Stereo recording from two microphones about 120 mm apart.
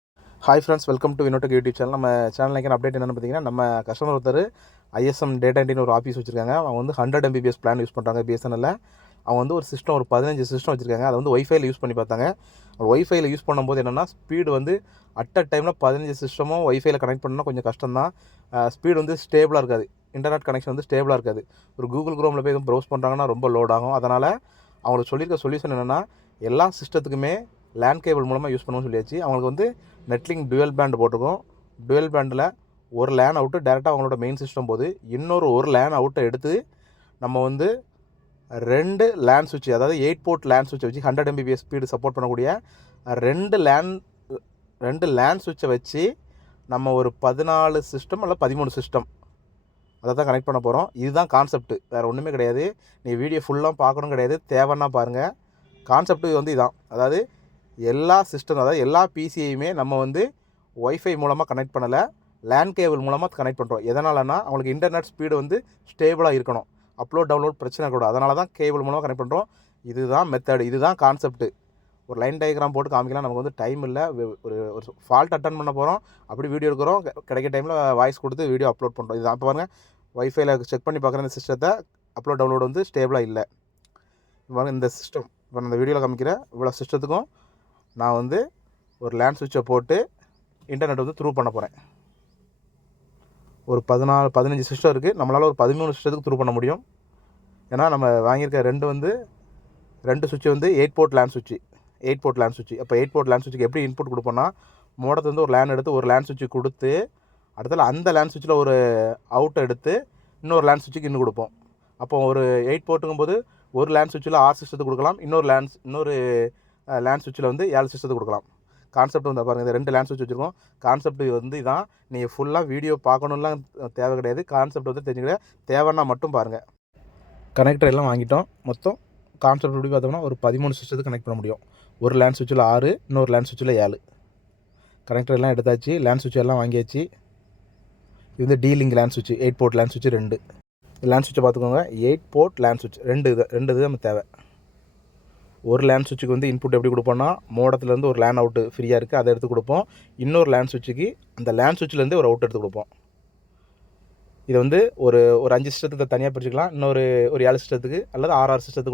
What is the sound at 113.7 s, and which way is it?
A man's voice, 15° left (ahead or behind).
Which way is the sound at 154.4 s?
10° left (ahead or behind).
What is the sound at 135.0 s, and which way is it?
Speech, 45° left (ahead or behind).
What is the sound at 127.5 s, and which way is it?
Speech, 45° left (ahead or behind).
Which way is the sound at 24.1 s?
30° left (ahead or behind).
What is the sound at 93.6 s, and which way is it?
Speech, 25° left (ahead or behind).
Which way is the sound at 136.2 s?
40° left (ahead or behind).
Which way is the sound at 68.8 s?
20° left (ahead or behind).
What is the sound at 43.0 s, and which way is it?
Speech, 35° left (ahead or behind).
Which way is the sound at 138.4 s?
40° left (ahead or behind).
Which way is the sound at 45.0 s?
35° left (ahead or behind).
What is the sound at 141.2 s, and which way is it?
Speech, 20° left (ahead or behind).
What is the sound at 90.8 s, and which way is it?
Speech, 15° left (ahead or behind).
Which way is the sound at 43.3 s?
20° left (ahead or behind).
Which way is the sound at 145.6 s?
15° left (ahead or behind).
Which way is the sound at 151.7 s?
10° left (ahead or behind).